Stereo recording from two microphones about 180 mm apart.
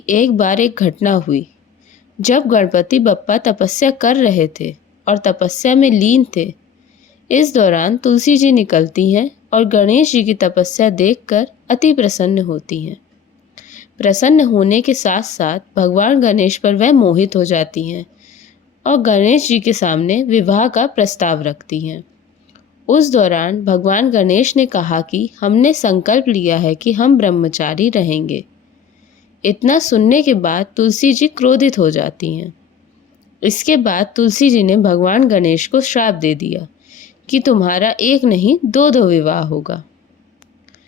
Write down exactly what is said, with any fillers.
एक बार एक घटना हुई जब गणपति बप्पा तपस्या कर रहे थे और तपस्या में लीन थे। इस दौरान तुलसी जी निकलती हैं और गणेश जी की तपस्या देखकर अति प्रसन्न होती हैं। प्रसन्न होने के साथ साथ भगवान गणेश पर वह मोहित हो जाती हैं और गणेश जी के सामने विवाह का प्रस्ताव रखती हैं। उस दौरान भगवान गणेश ने कहा कि हमने संकल्प लिया है कि हम ब्रह्मचारी रहेंगे। इतना सुनने के बाद तुलसी जी क्रोधित हो जाती हैं। इसके बाद तुलसी जी ने भगवान गणेश को श्राप दे दिया कि तुम्हारा एक नहीं दो दो विवाह होगा।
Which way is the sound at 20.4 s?
40° left (ahead or behind).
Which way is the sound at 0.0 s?
45° left (ahead or behind).